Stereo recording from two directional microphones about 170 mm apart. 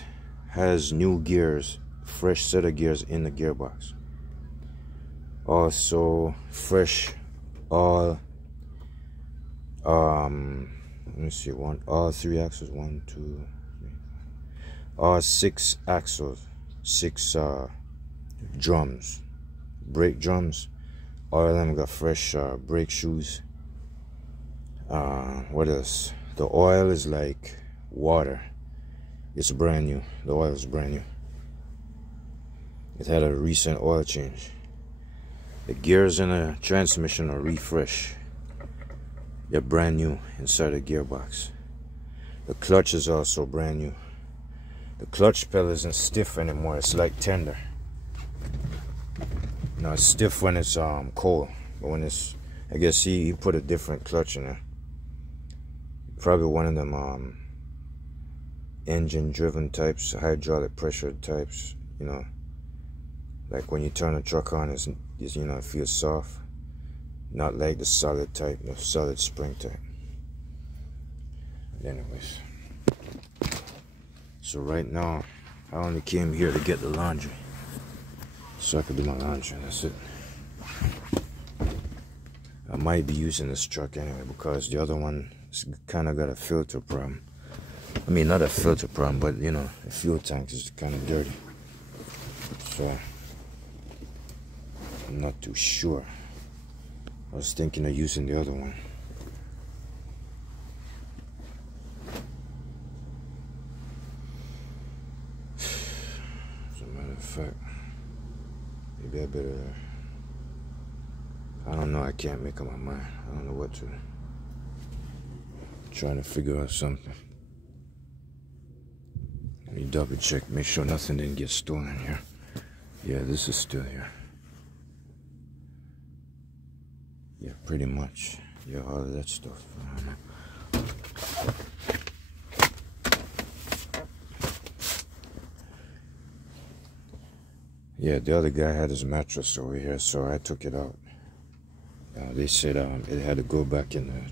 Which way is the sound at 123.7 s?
15° right (ahead or behind).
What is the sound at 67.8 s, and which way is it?
Speech, 15° right (ahead or behind).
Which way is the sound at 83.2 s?
5° right (ahead or behind).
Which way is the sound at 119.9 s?
20° right (ahead or behind).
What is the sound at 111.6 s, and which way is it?
Speech, 10° right (ahead or behind).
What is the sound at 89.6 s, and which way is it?
Speech, 25° right (ahead or behind).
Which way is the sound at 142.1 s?
45° right (ahead or behind).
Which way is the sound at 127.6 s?
25° right (ahead or behind).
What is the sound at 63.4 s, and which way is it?
Speech, 15° right (ahead or behind).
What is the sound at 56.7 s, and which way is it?
Speech, 35° right (ahead or behind).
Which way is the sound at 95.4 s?
30° right (ahead or behind).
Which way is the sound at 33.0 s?
25° right (ahead or behind).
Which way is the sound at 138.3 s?
15° right (ahead or behind).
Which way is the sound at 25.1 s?
35° right (ahead or behind).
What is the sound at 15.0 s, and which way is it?
Speech, 15° right (ahead or behind).